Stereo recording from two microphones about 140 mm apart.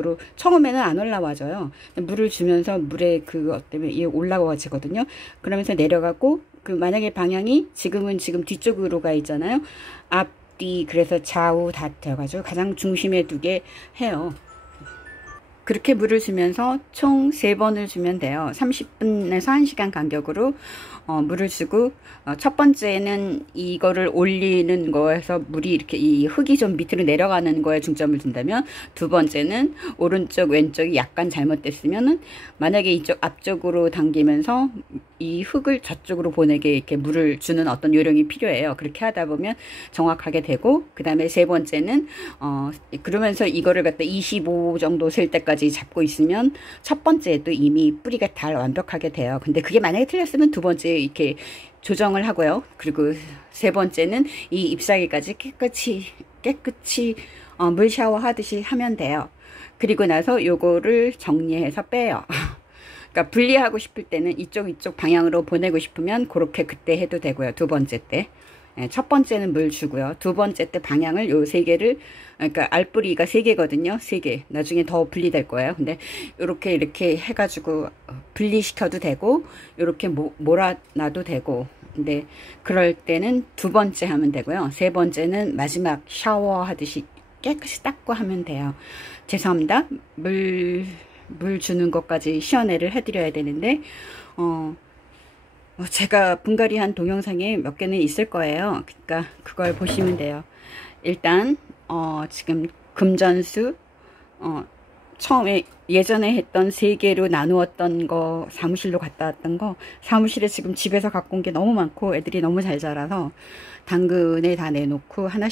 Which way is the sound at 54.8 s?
10° left (ahead or behind).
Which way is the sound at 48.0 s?
10° left (ahead or behind).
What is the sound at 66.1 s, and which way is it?
Speech, 10° left (ahead or behind).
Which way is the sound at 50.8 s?
50° right (ahead or behind).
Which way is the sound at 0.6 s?
15° left (ahead or behind).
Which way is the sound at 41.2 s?
Centre (ahead or behind).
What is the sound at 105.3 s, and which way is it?
Speech, 10° left (ahead or behind).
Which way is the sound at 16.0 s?
5° left (ahead or behind).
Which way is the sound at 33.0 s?
10° left (ahead or behind).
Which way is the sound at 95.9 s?
15° left (ahead or behind).